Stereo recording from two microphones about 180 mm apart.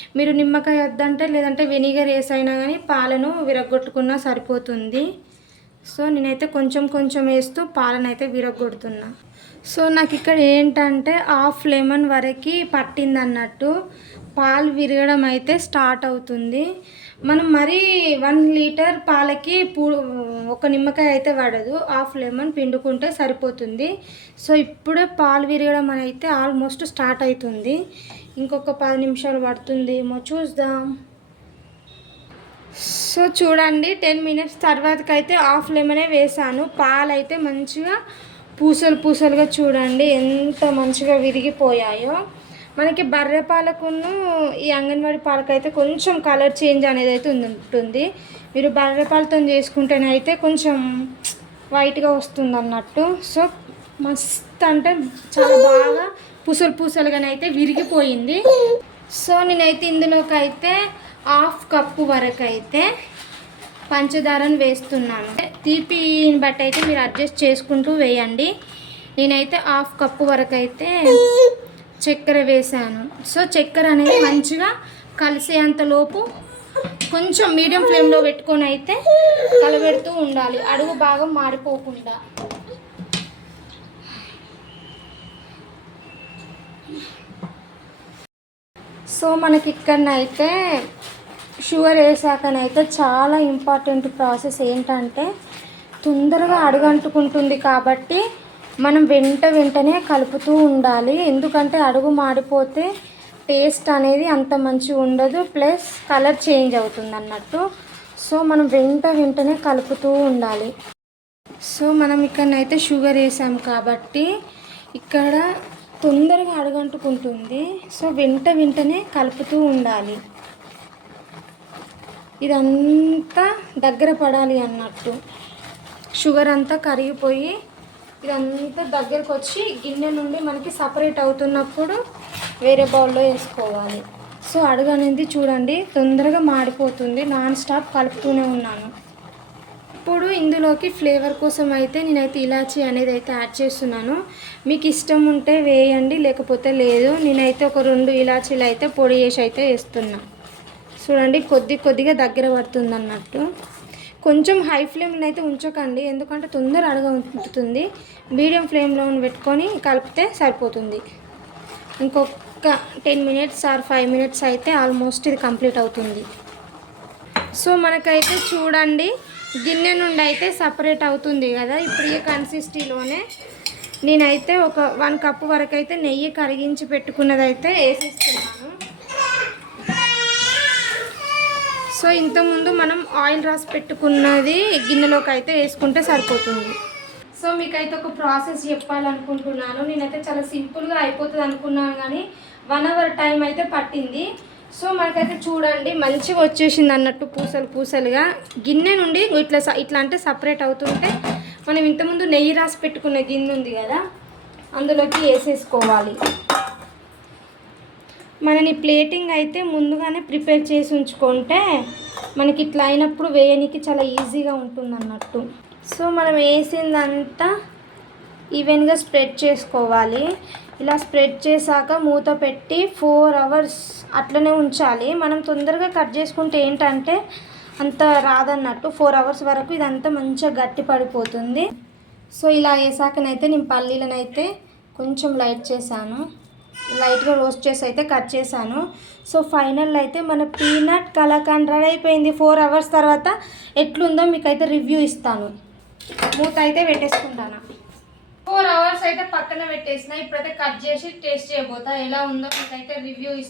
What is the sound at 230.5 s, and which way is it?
A woman's voice, 30° right (ahead or behind).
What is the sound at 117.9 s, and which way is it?
Speech, 50° right (ahead or behind).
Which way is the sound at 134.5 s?
55° right (ahead or behind).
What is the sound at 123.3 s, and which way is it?
Speech, 60° right (ahead or behind).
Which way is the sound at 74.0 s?
65° right (ahead or behind).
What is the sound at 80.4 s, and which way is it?
A woman's voice, 50° right (ahead or behind).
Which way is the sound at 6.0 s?
75° right (ahead or behind).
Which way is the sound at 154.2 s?
55° right (ahead or behind).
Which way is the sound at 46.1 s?
45° right (ahead or behind).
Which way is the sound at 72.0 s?
75° right (ahead or behind).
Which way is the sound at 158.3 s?
60° right (ahead or behind).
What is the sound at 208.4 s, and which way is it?
A woman's voice, 50° right (ahead or behind).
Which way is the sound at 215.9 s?
20° right (ahead or behind).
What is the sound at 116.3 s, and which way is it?
Speech, 50° right (ahead or behind).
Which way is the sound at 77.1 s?
80° right.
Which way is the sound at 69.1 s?
75° right (ahead or behind).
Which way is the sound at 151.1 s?
60° right (ahead or behind).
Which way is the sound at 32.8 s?
60° right (ahead or behind).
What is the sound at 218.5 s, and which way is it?
A woman's voice, 30° right (ahead or behind).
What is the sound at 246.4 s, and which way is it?
A woman's voice, 55° right (ahead or behind).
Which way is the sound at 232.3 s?
45° right (ahead or behind).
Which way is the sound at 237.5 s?
40° right (ahead or behind).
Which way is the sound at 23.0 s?
65° right (ahead or behind).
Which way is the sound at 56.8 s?
75° right (ahead or behind).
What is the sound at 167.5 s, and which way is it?
A woman's voice, 65° right (ahead or behind).